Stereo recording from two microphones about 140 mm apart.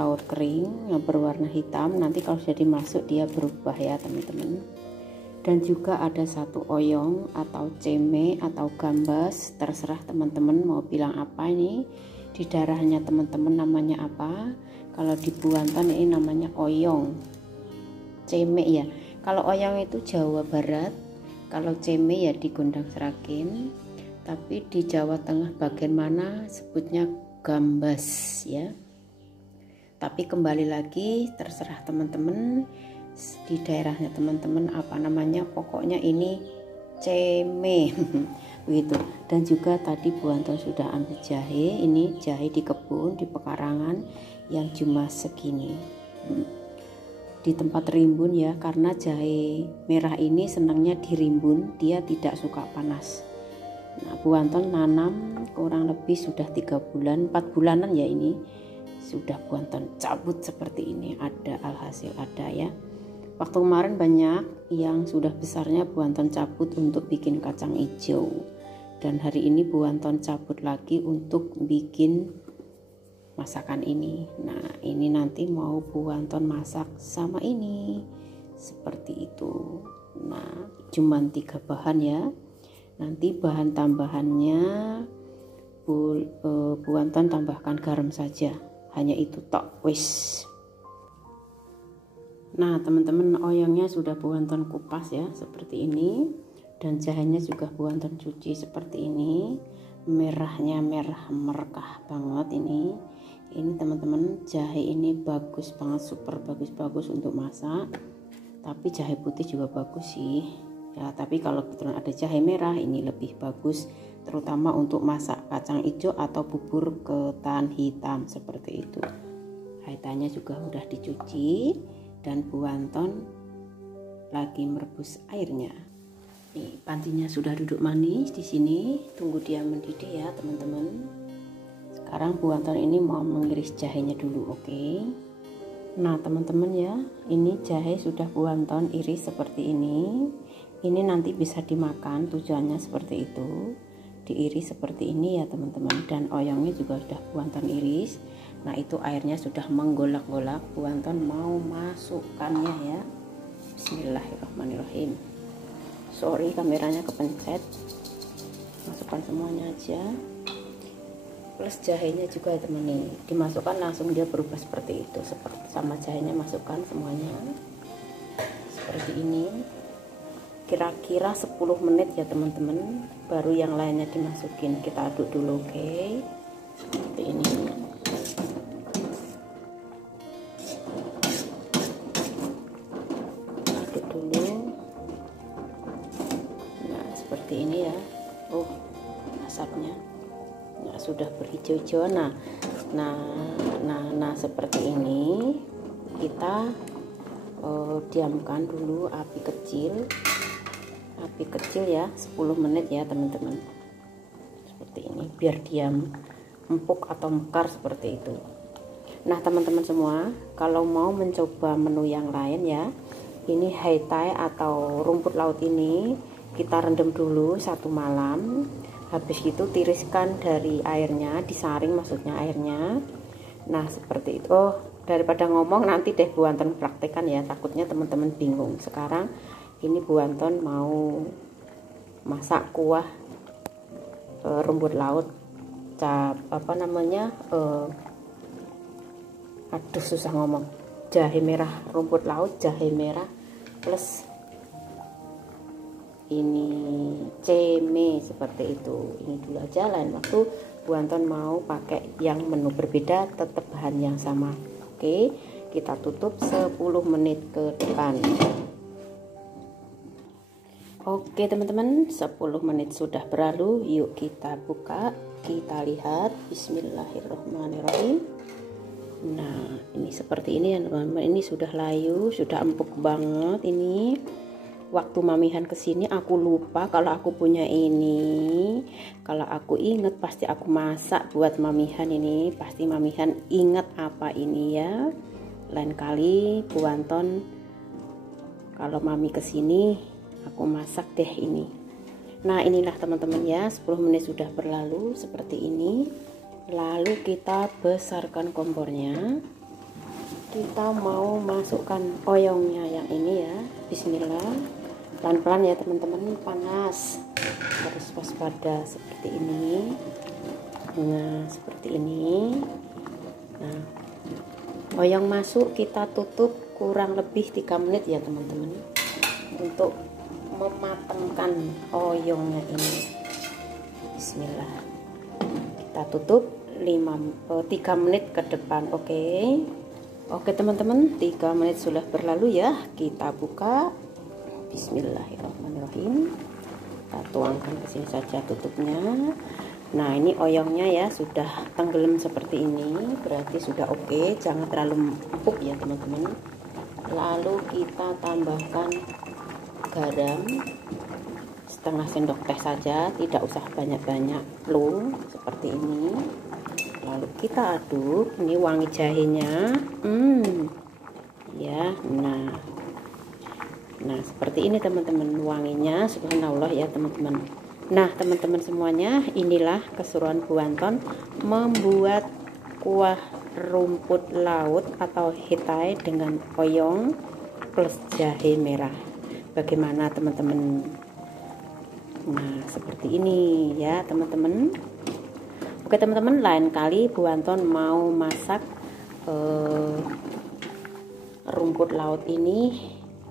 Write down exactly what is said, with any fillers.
laut kering yang berwarna hitam. Nanti kalau sudah dimasuk dia berubah ya teman-teman. Dan juga ada satu oyong atau ceme atau gambas, terserah teman-teman mau bilang apa ini. Di daerahnya teman-teman namanya apa? Kalau di Buantan ini namanya oyong, ceme ya. Kalau oyong itu Jawa Barat, kalau ceme ya di Gondang Seragen. Tapi di Jawa Tengah bagian mana sebutnya gambas ya. Tapi kembali lagi terserah teman-teman di daerahnya teman-teman apa namanya, pokoknya ini ceme begitu. Dan juga tadi Bu Anton sudah ambil jahe, ini jahe di kebun di pekarangan yang cuma segini di tempat rimbun ya, karena jahe merah ini senangnya dirimbun, dia tidak suka panas. Nah, Bu Anton nanam kurang lebih sudah tiga bulan, empat bulanan ya ini sudah Bu Anton cabut seperti ini, ada alhasil ada ya. Waktu kemarin banyak yang sudah besarnya Bu Anton cabut untuk bikin kacang hijau, dan hari ini Bu Anton cabut lagi untuk bikin masakan ini. Nah ini nanti mau Bu Anton masak sama ini seperti itu. Nah cuman tiga bahan ya. Nanti bahan tambahannya Bu, uh, Bu Anton tambahkan garam saja, hanya itu tok wis. Nah teman-teman, oyongnya sudah Bu Anton kupas ya seperti ini, dan jahenya juga Bu Anton cuci seperti ini. Merahnya merah merekah banget ini. Ini teman-teman, jahe ini bagus banget, super bagus-bagus untuk masak. Tapi jahe putih juga bagus sih ya, tapi kalau kebetulan ada jahe merah ini lebih bagus, terutama untuk masak kacang hijau atau bubur ketan hitam seperti itu. Kaitannya juga udah dicuci, dan Bu Anton lagi merebus airnya. Nih, pantinya sudah duduk manis di sini, tunggu dia mendidih ya teman-teman. Sekarang Bu Anton ini mau mengiris jahenya dulu, oke? Okay? Nah teman-teman ya, ini jahe sudah Bu Anton iris seperti ini. Ini nanti bisa dimakan, tujuannya seperti itu. Diiris seperti ini ya teman-teman, dan oyongnya juga sudah Bu Anton iris. Nah itu airnya sudah menggolak-golak, Bu Anton mau masukkannya ya. Bismillahirrahmanirrahim. Sorry kameranya kepencet. Masukkan semuanya aja. Plus jahenya juga ya teman nih, dimasukkan langsung dia berubah seperti itu. Seperti sama jahenya masukkan semuanya. Seperti ini. Kira-kira sepuluh menit ya teman-teman, baru yang lainnya dimasukin. Kita aduk dulu, oke? Okay? Seperti ini. Aduk dulu. Nah seperti ini ya. Oh asapnya. Nah sudah berhijau-hijauan. Nah, nah, nah, nah seperti ini. Kita uh, diamkan dulu api kecil. Api kecil ya, sepuluh menit ya teman-teman. seperti ini biar dia empuk atau mekar seperti itu. Nah teman-teman semua, kalau mau mencoba menu yang lain ya, ini haitai atau rumput laut ini kita rendam dulu satu malam. Habis itu tiriskan dari airnya, disaring maksudnya airnya. Nah seperti itu. Oh, daripada ngomong nanti deh Bu Anton praktekkan ya, takutnya teman-teman bingung. Sekarang ini Bu Anton mau masak kuah e, rumput laut cap apa namanya e, aduh susah ngomong, jahe merah rumput laut, jahe merah plus ini ceme seperti itu. Ini dulu aja, lain waktu Bu Anton mau pakai yang menu berbeda, tetap bahan yang sama. Oke, kita tutup sepuluh menit ke depan. Oke teman-teman, sepuluh menit sudah berlalu, yuk kita buka, kita lihat. Bismillahirrahmanirrahim. Nah ini seperti ini ya teman-teman, ini sudah layu, sudah empuk banget. Ini waktu mamihan kesini aku lupa kalau aku punya ini. Kalau aku inget pasti aku masak buat mamihan ini, pasti mamihan inget apa ini ya. Lain kali Bu Anton kalau mami kesini aku masak deh ini. Nah inilah teman-teman ya, sepuluh menit sudah berlalu seperti ini. Lalu kita besarkan kompornya. Kita mau masukkan oyongnya yang ini ya. Bismillah. Pelan-pelan ya teman-teman, panas. Harus waspada seperti ini. Nah seperti ini. Nah oyong masuk, kita tutup kurang lebih tiga menit ya teman-teman, untuk mematangkan oyongnya ini. Bismillah. Kita tutup lima, tiga menit ke depan. Oke oke teman-teman, tiga menit sudah berlalu ya. Kita buka. Bismillahirrahmanirrahim. Kita tuangkan ke sini saja tutupnya. Nah ini oyongnya ya sudah tenggelam seperti ini, berarti sudah oke. Jangan terlalu empuk ya teman-teman. Lalu kita tambahkan garam setengah sendok teh saja, tidak usah banyak-banyak, plung seperti ini. Lalu kita aduk. Ini wangi jahenya, hmm ya. Nah nah seperti ini teman-teman, wanginya subhanallah ya teman-teman. Nah teman-teman semuanya, inilah keseruan Bu Anton membuat kuah rumput laut atau haitai dengan oyong plus jahe merah. Bagaimana teman-teman? Nah seperti ini ya teman-teman. Oke teman-teman, lain kali Bu Anton mau masak eh, rumput laut ini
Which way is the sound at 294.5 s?
30° right (ahead or behind).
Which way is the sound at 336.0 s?
20° right (ahead or behind).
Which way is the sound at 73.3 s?
Centre (ahead or behind).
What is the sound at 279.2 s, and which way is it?
A woman's voice, 5° right (ahead or behind).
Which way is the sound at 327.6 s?
10° right (ahead or behind).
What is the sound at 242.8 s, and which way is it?
Speech, 30° right (ahead or behind).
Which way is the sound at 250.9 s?
15° right (ahead or behind).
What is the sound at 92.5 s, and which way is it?
Music, centre (ahead or behind).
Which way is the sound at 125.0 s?
Centre (ahead or behind).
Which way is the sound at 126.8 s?
10° right (ahead or behind).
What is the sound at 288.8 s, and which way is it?
A woman's voice, 15° right (ahead or behind).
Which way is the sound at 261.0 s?
Centre (ahead or behind).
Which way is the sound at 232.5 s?
10° right (ahead or behind).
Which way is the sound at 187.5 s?
5° right (ahead or behind).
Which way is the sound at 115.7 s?
Centre (ahead or behind).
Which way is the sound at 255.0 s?
10° right (ahead or behind).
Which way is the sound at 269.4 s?
5° right (ahead or behind).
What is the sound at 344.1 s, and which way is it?
Speech, 25° right (ahead or behind).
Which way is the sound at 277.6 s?
5° right (ahead or behind).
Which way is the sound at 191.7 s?
5° right (ahead or behind).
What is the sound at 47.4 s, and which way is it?
A woman's voice, centre (ahead or behind).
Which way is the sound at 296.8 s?
10° right (ahead or behind).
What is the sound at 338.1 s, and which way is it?
Speech, 10° right (ahead or behind).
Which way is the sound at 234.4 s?
5° right (ahead or behind).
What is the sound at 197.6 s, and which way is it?
Speech, 20° right (ahead or behind).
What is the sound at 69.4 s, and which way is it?
Speech, centre (ahead or behind).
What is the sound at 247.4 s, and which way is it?
Speech, 10° right (ahead or behind).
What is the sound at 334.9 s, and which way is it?
Speech, 10° right (ahead or behind).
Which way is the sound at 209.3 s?
10° right (ahead or behind).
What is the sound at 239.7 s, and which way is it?
Speech, 20° right (ahead or behind).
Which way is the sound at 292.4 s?
5° right (ahead or behind).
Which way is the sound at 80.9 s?
Centre (ahead or behind).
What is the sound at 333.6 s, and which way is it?
Speech, 25° right (ahead or behind).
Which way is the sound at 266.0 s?
30° right (ahead or behind).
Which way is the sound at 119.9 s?
Centre (ahead or behind).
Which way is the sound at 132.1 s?
Centre (ahead or behind).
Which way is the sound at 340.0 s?
10° right (ahead or behind).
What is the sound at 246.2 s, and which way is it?
Music, 10° right (ahead or behind).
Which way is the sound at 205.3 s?
10° right (ahead or behind).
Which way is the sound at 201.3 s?
15° right (ahead or behind).